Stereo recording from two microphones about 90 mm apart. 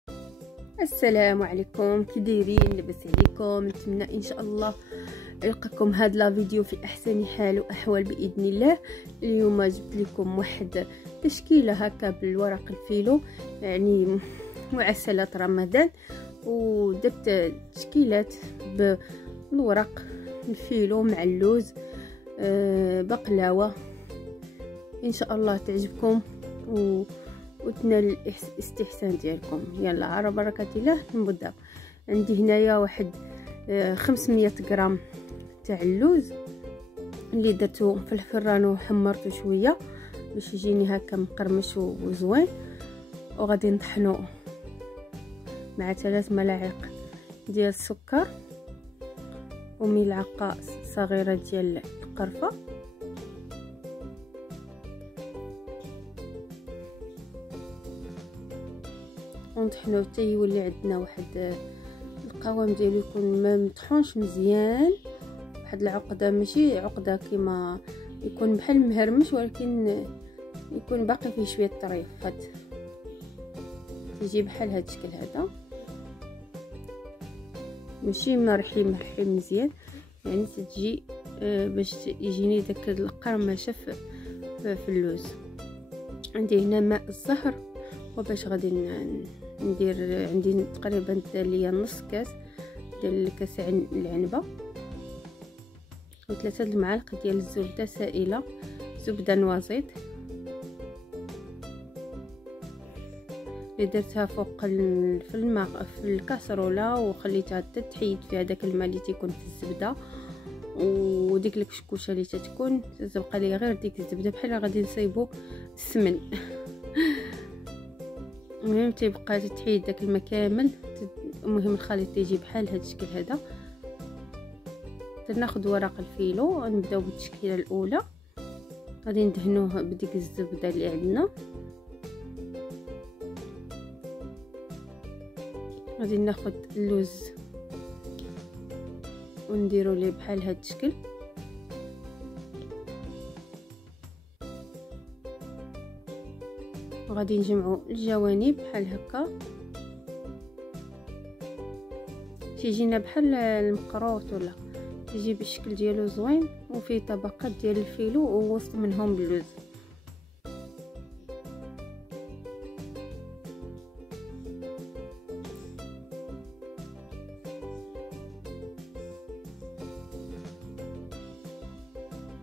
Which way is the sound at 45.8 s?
30° left (ahead or behind).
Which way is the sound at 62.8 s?
50° left (ahead or behind).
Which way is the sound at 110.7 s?
5° left (ahead or behind).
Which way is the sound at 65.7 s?
50° left (ahead or behind).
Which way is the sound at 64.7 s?
50° left (ahead or behind).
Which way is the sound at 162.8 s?
Centre (ahead or behind).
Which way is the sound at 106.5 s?
20° left (ahead or behind).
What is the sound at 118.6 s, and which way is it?
Speech, 10° left (ahead or behind).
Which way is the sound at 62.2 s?
45° left (ahead or behind).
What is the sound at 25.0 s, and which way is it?
Speech, 35° left (ahead or behind).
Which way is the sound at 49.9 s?
25° left (ahead or behind).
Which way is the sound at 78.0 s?
30° left (ahead or behind).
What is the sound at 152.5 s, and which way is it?
Speech, 10° left (ahead or behind).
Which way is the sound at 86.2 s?
10° left (ahead or behind).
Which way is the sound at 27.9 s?
35° left (ahead or behind).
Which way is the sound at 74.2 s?
45° left (ahead or behind).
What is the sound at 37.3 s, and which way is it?
Speech, 30° left (ahead or behind).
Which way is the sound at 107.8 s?
10° left (ahead or behind).